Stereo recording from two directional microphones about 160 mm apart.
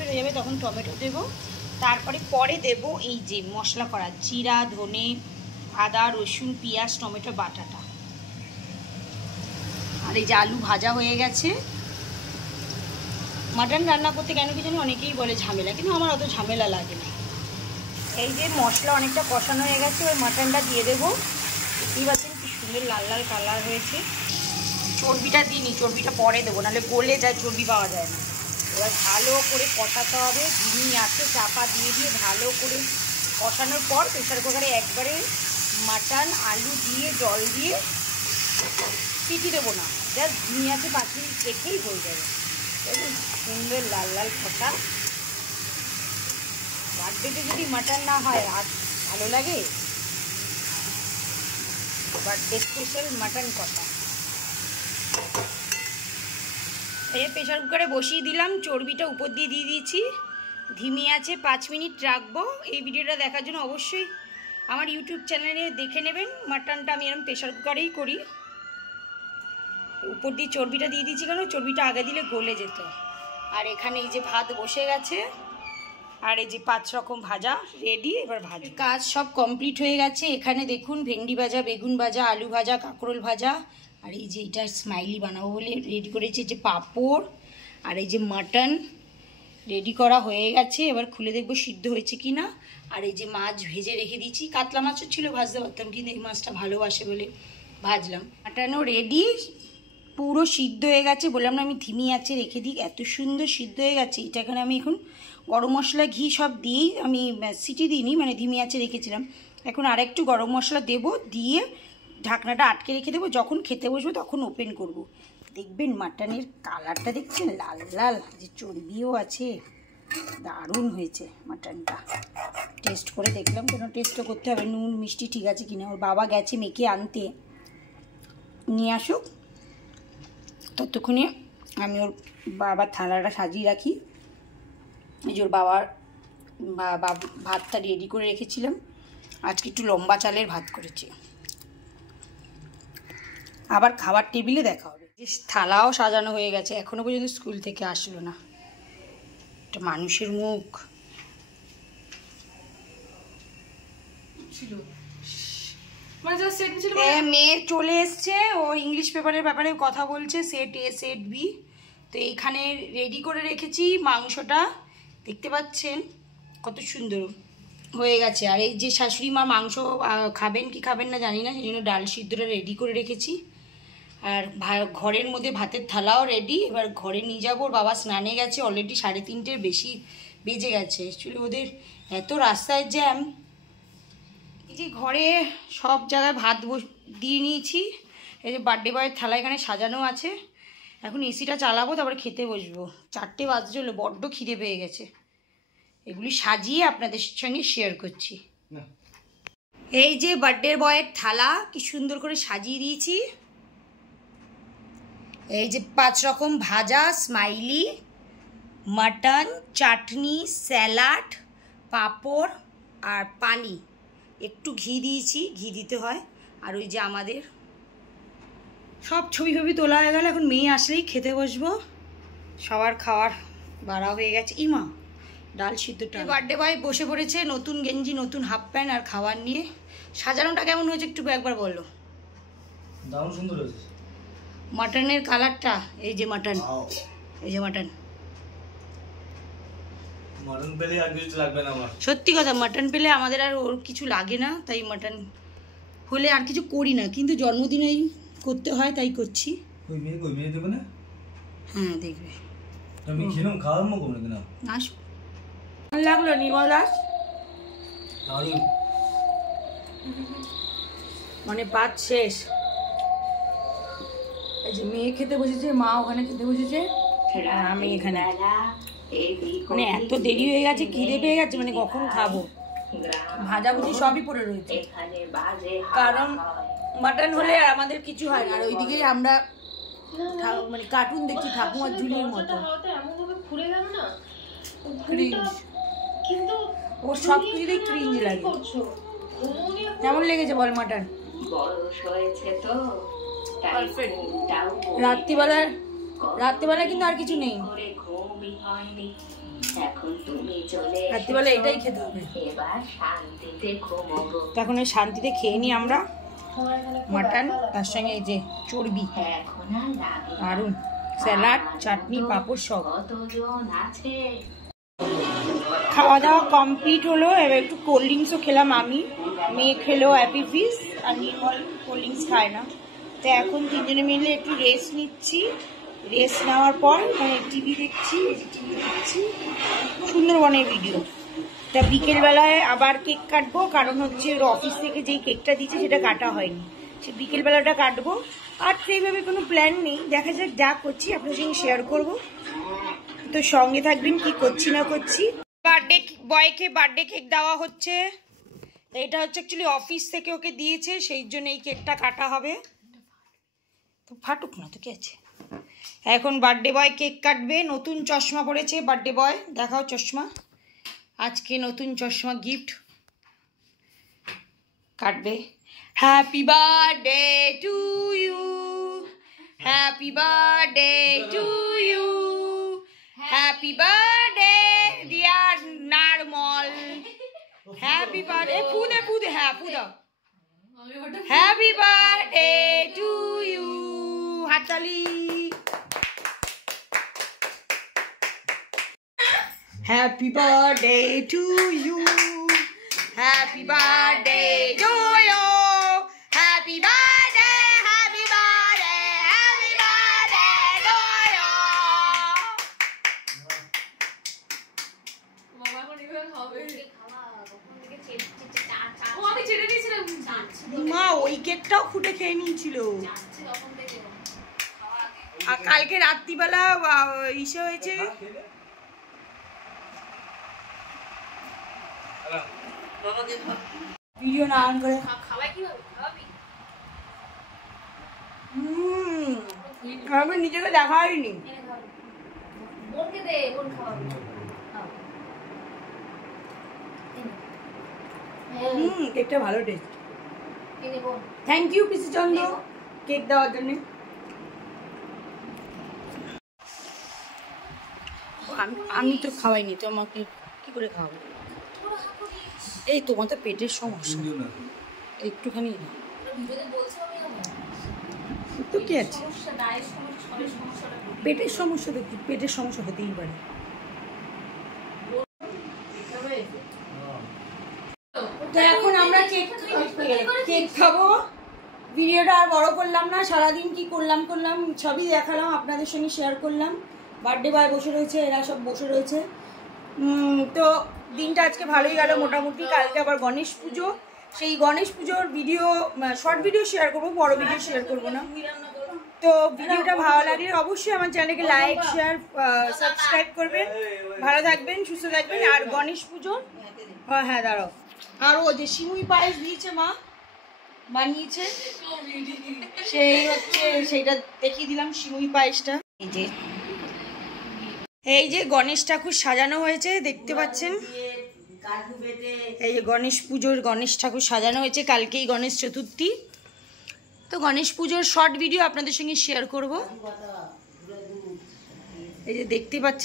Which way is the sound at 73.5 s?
10° right (ahead or behind).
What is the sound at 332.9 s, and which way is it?
A woman's voice, 10° left (ahead or behind).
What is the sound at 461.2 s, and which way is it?
Speech, 10° right (ahead or behind).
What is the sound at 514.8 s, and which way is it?
Speech, 5° right (ahead or behind).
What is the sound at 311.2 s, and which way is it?
A woman's voice, 5° left (ahead or behind).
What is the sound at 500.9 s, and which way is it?
Speech, 15° left (ahead or behind).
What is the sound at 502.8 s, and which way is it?
Speech, 10° left (ahead or behind).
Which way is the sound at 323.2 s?
Centre (ahead or behind).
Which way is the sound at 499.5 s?
20° left (ahead or behind).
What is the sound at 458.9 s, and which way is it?
A woman's voice, centre (ahead or behind).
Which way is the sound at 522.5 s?
Centre (ahead or behind).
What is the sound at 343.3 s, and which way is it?
A woman's voice, 10° left (ahead or behind).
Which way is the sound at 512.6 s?
20° left (ahead or behind).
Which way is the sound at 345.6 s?
10° right (ahead or behind).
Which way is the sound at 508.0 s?
5° right (ahead or behind).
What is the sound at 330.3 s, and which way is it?
A woman's voice, centre (ahead or behind).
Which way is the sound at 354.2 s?
10° right (ahead or behind).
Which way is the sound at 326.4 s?
15° right (ahead or behind).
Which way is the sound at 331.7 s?
10° left (ahead or behind).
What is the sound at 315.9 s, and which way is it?
A woman's voice, 10° left (ahead or behind).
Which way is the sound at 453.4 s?
5° right (ahead or behind).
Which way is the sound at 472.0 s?
15° right (ahead or behind).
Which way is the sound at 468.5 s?
65° right (ahead or behind).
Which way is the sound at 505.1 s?
5° right (ahead or behind).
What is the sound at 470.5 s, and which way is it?
A woman's voice, 50° right (ahead or behind).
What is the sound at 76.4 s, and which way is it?
A woman's voice, 5° right (ahead or behind).